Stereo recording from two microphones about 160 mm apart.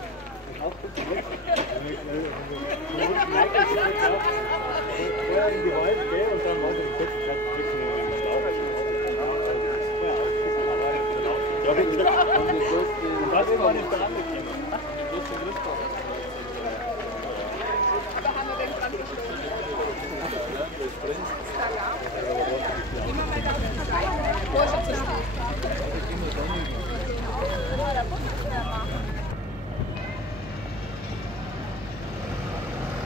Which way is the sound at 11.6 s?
55° left (ahead or behind).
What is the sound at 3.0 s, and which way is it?
Speech, 60° left (ahead or behind).